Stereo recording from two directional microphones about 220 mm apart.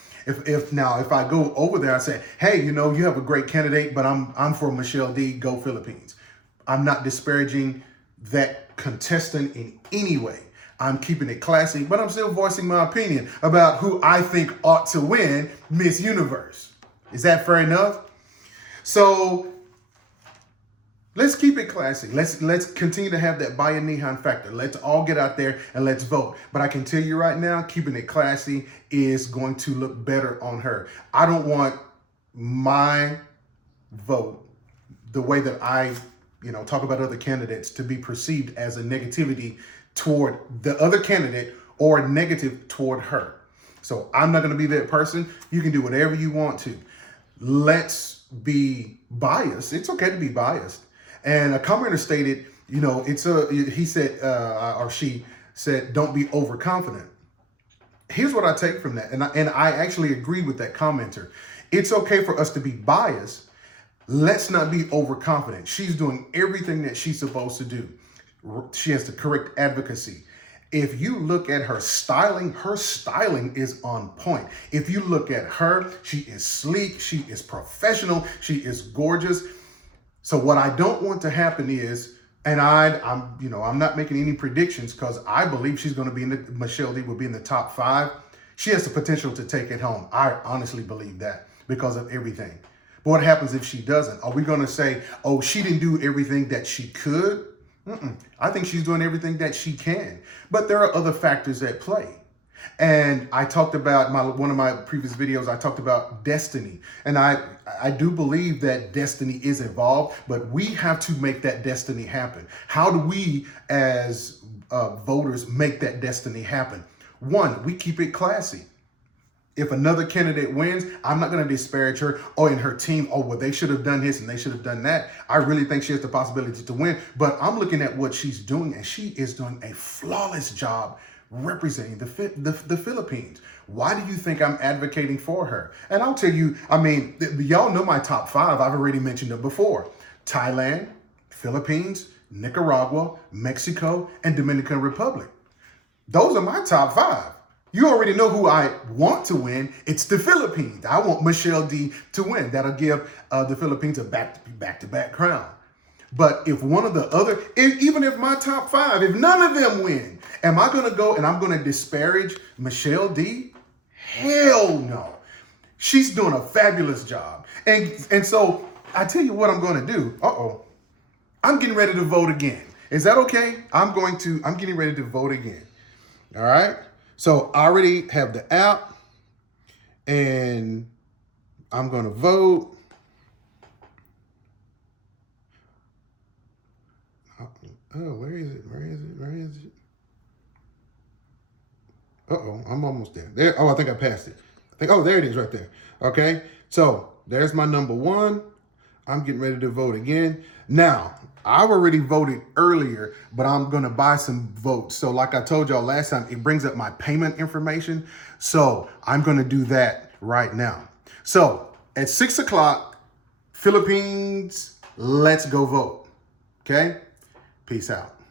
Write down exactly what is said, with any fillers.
If if now if I go over there, I say, hey, you know, you have a great candidate, but I'm I'm for Michelle D. Go Philippines. I'm not disparaging that contestant in any way. I'm keeping it classy, but I'm still voicing my opinion about who I think ought to win Miss Universe. Is that fair enough? So let's keep it classy. Let's let's continue to have that Bayan Nihan factor. Let's all get out there and let's vote. But I can tell you right now, keeping it classy is going to look better on her. I don't want my vote, the way that I, you know, talk about other candidates, to be perceived as a negativity toward the other candidate or negative toward her. So I'm not going to be that person. You can do whatever you want to. Let's be biased. It's okay to be biased. And a commenter stated, you know, it's a, he said, uh, or she said, don't be overconfident. Here's what I take from that. And I, and I actually agree with that commenter. It's okay for us to be biased. Let's not be overconfident. She's doing everything that she's supposed to do. She has the correct advocacy. If you look at her styling, her styling is on point. If you look at her, she is sleek. She is professional. She is gorgeous. So what I don't want to happen is, and I, I'm, you know, I'm not making any predictions because I believe she's going to be in the, Michelle D will be in the top five. She has the potential to take it home. I honestly believe that because of everything. But what happens if she doesn't? Are we going to say, oh, she didn't do everything that she could? Mm-mm. I think she's doing everything that she can. But there are other factors at play. And I talked about my one of my previous videos, I talked about destiny. And I, I do believe that destiny is involved, but we have to make that destiny happen. How do we as uh, voters make that destiny happen? One, we keep it classy. If another candidate wins, I'm not going to disparage her or in her team. Oh, well, they should have done this and they should have done that. I really think she has the possibility to win. But I'm looking at what she's doing, and she is doing a flawless job representing the, the, the Philippines. Why do you think I'm advocating for her? And I'll tell you, I mean, y'all know my top five. I've already mentioned them before. Thailand, Philippines, Nicaragua, Mexico, and Dominican Republic. Those are my top five. You already know who I want to win. It's the Philippines. I want Michelle D to win. That'll give uh, the Philippines a back, back-to-back crown. But if one of the other, if, even if my top five, if none of them win, am I going to go and I'm going to disparage Michelle D? Hell no. She's doing a fabulous job. And, and so I tell you what I'm going to do. Uh-oh. I'm getting ready to vote again. Is that okay? I'm going to, I'm getting ready to vote again. All right. So I already have the app and I'm going to vote. Oh, where is it? Where is it? Where is it? Uh-oh, I'm almost there. There. Oh, I think I passed it. I think, oh, there it is right there. Okay. So there's my number one. I'm getting ready to vote again. Now, I've already voted earlier, but I'm going to buy some votes. So like I told y'all last time, it brings up my payment information. So I'm going to do that right now. So at six o'clock, Philippines, let's go vote. Okay? Peace out.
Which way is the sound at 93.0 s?
20° right (ahead or behind).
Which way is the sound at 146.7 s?
20° right (ahead or behind).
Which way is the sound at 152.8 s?
15° right (ahead or behind).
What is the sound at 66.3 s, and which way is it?
Speech, 15° right (ahead or behind).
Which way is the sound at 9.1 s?
5° right (ahead or behind).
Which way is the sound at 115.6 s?
15° right (ahead or behind).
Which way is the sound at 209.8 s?
10° right (ahead or behind).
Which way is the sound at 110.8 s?
20° right (ahead or behind).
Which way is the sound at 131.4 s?
20° right (ahead or behind).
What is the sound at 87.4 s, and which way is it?
Speech, 15° right (ahead or behind).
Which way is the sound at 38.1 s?
5° right (ahead or behind).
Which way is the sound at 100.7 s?
20° right (ahead or behind).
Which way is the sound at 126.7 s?
15° right (ahead or behind).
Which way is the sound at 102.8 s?
15° right (ahead or behind).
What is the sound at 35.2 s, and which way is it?
Speech, 15° right (ahead or behind).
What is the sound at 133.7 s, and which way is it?
Speech, 20° right (ahead or behind).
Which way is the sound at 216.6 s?
15° right (ahead or behind).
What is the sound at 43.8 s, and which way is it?
Speech, 15° right (ahead or behind).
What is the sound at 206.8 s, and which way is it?
Speech, centre (ahead or behind).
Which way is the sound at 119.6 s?
15° right (ahead or behind).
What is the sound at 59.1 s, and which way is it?
Speech, 15° right (ahead or behind).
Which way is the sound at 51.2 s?
15° right (ahead or behind).